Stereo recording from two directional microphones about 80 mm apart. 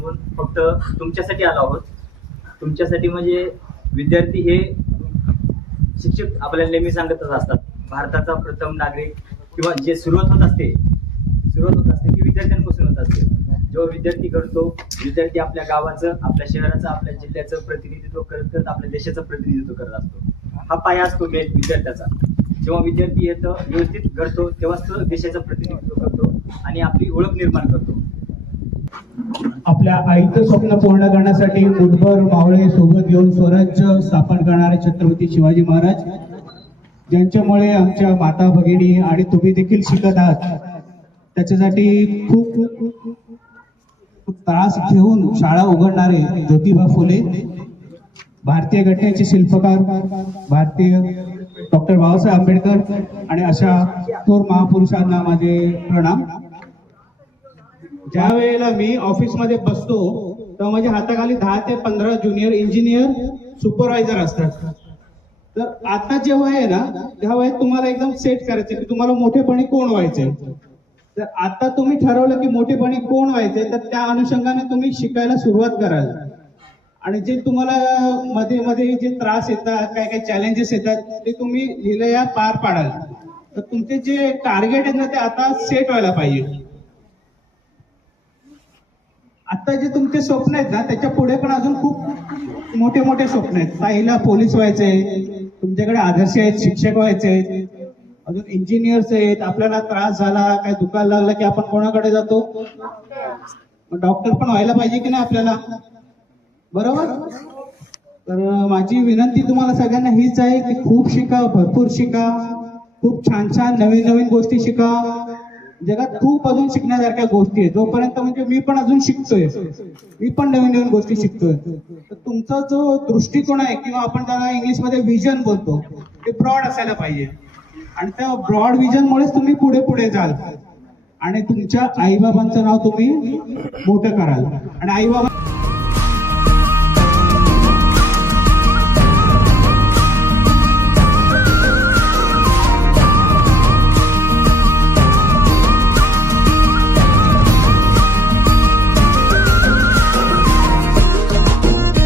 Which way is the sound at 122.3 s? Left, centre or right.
Right.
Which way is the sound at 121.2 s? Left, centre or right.
Centre.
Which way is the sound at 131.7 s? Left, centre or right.
Left.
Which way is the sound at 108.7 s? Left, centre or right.
Centre.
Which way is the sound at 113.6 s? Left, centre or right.
Centre.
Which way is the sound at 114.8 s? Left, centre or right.
Centre.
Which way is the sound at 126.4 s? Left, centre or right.
Right.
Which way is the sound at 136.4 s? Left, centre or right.
Right.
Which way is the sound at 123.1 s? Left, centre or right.
Centre.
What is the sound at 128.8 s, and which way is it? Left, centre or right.
A man's voice, left.